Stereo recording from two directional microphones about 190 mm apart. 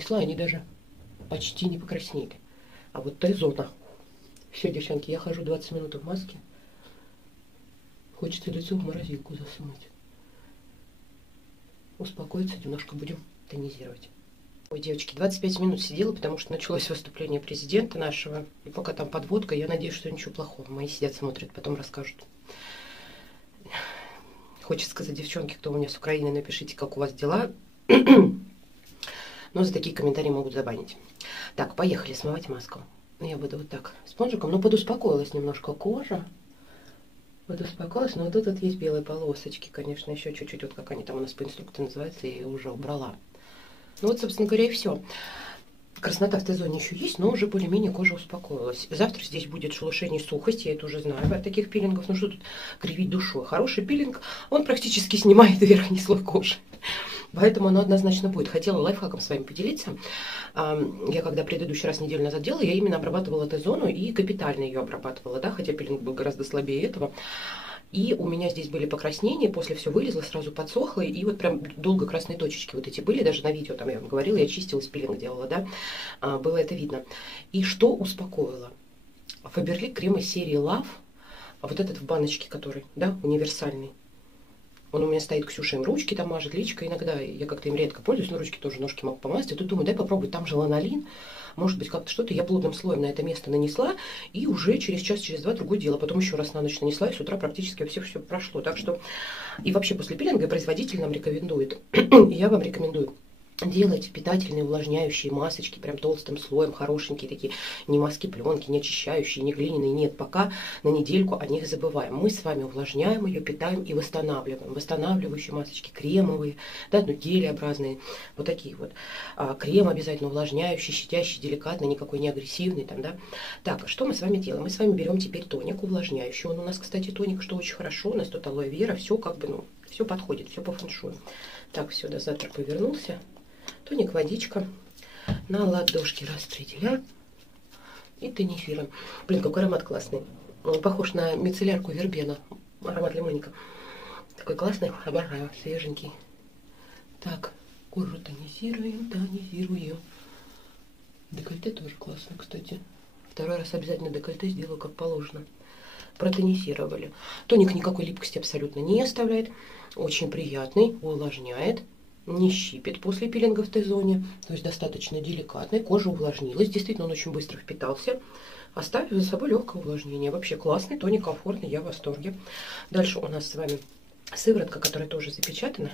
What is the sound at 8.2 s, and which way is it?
Speech, 25° left (ahead or behind).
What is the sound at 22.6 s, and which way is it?
Snort, centre (ahead or behind).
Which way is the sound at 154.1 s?
10° right (ahead or behind).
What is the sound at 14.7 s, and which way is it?
Speech, centre (ahead or behind).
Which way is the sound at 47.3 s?
Centre (ahead or behind).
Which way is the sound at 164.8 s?
30° left (ahead or behind).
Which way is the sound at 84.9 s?
Centre (ahead or behind).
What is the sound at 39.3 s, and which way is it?
Speech, centre (ahead or behind).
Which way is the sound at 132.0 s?
5° right (ahead or behind).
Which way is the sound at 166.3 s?
5° left (ahead or behind).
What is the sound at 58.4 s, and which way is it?
Speech, centre (ahead or behind).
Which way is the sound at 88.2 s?
5° right (ahead or behind).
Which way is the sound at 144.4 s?
Centre (ahead or behind).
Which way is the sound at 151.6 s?
30° left (ahead or behind).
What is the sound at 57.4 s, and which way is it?
Speech, 20° left (ahead or behind).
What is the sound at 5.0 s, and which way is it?
Speech, 20° left (ahead or behind).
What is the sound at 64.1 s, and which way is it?
Speech, 5° right (ahead or behind).